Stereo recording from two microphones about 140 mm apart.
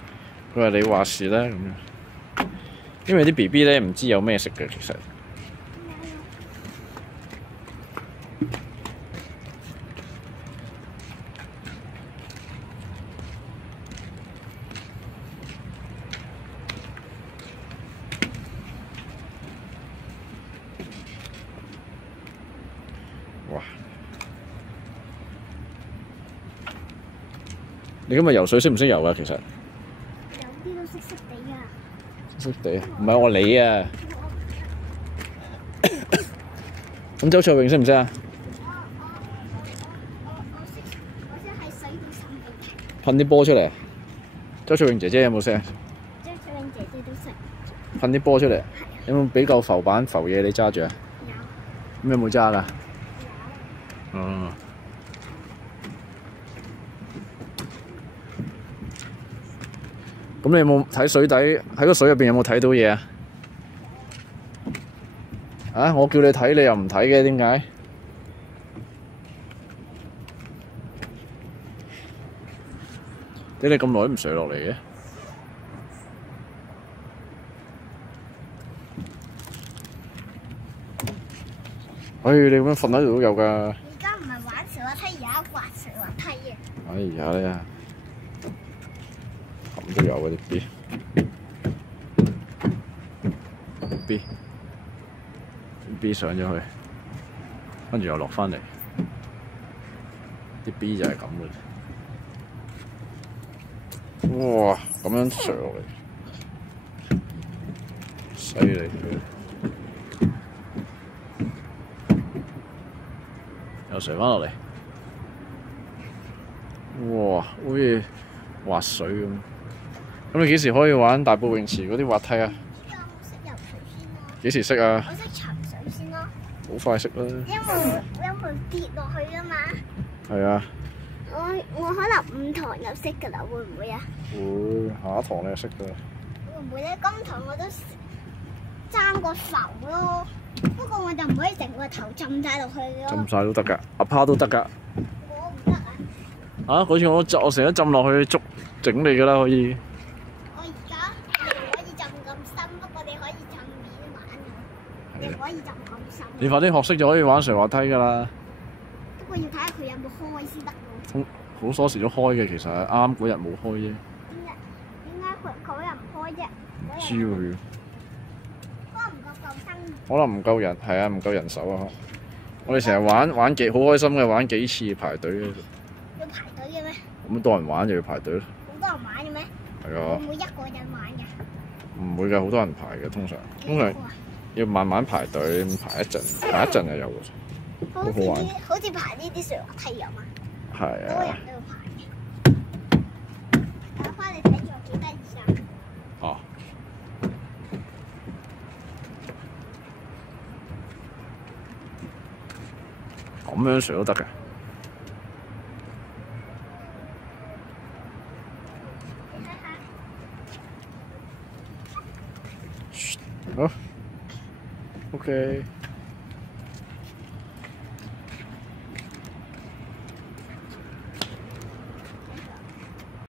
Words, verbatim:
佢話你話事啦咁樣，因為啲 B B 咧唔知有咩食嘅其實。哇！你今日游水識唔識游啊？其實有啲都識識地啊。識識地啊？唔係我你啊。咁周卓永識唔識啊？我我我識，我識喺水度浸嘅。噴啲波出嚟。周卓永姐姐有冇識啊？周卓永姐姐都識。噴啲波出嚟。有冇俾嚿浮板浮嘢你揸住啊？有。咁有冇揸啊？有。哦。咁你有冇睇水底喺個水入邊有冇睇到嘢啊？啊！我叫你睇你又唔睇嘅，點解？點解你咁耐都唔垂落嚟嘅？哎，你咁樣瞓喺度都有㗎。而家唔係玩水滑梯，而家滑水滑梯啊！哎呀你啊！咁都有啊啲 B B B 上咗去，跟住又落返嚟，啲 B 就係咁嘅。哇！咁樣上落嚟，犀利！又上返落嚟，哇！好似滑水咁。咁你幾時可以玩大埔泳池嗰啲滑梯啊？我識游水先咯。幾時識啊？我識沉水先咯。好快識啦。因為因為跌落去啊嘛。係啊。我我可能五堂就識㗎啦，會唔會啊？會，下一堂你就識㗎啦。會唔會咧？今堂我都爭個浮咯，不過我就唔可以成個頭浸晒落去咯。浸晒都得㗎，阿趴都得㗎。我唔得啊！啊！嗰次我我成日浸落去捉整你㗎啦，可以。你快啲學識就可以玩垂滑梯㗎啦。不過要睇下佢有冇開先得喎。好多時都開嘅，其實啱啱嗰日冇開啫。點解點解佢嗰日唔開啫？知佢。可能唔夠夠生。可能唔夠人，係啊，唔夠人手啊。我哋成日玩玩幾好開心嘅，玩幾次排隊嘅。要排隊嘅咩？咁多人玩就要排隊咯。好多人玩嘅咩？係啊。會唔會一個人玩㗎？唔會㗎，好多人排嘅，通常通常。要慢慢排隊，排一陣，排一陣就有㗎，好好玩。好似排呢啲垂滑梯咁啊！係啊。多人都要排嘅。阿花，你睇咗幾得意啊？哦。咁樣垂都得嘅。你睇下。好。OK。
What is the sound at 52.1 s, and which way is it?
Speech, 20° left (ahead or behind).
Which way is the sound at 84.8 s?
40° left (ahead or behind).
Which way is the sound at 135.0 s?
10° left (ahead or behind).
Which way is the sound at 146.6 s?
35° right (ahead or behind).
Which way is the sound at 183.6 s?
15° left (ahead or behind).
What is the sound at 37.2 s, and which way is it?
Speech, 90° left.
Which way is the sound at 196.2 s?
45° right (ahead or behind).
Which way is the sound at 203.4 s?
20° right (ahead or behind).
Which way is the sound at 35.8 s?
55° left (ahead or behind).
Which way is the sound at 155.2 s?
15° left (ahead or behind).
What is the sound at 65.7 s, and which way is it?
Speech, 25° left (ahead or behind).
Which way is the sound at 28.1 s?
30° left (ahead or behind).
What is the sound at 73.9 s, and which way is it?
Speech, 30° right (ahead or behind).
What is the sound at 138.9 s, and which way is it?
Speech, 25° left (ahead or behind).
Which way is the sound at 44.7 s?
10° left (ahead or behind).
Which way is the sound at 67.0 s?
30° left (ahead or behind).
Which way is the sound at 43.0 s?
40° left (ahead or behind).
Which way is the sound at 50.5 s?
40° left (ahead or behind).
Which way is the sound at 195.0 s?
35° left (ahead or behind).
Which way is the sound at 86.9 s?
15° left (ahead or behind).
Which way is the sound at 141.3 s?
25° left (ahead or behind).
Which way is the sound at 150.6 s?
30° left (ahead or behind).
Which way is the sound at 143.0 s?
15° left (ahead or behind).